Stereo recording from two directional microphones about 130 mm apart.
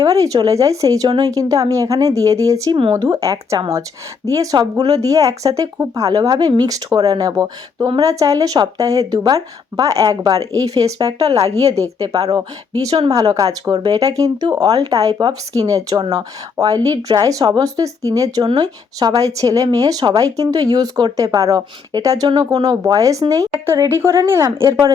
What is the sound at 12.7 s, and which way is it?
Speech, 30° right (ahead or behind).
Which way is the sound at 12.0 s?
50° right (ahead or behind).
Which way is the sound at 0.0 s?
25° right (ahead or behind).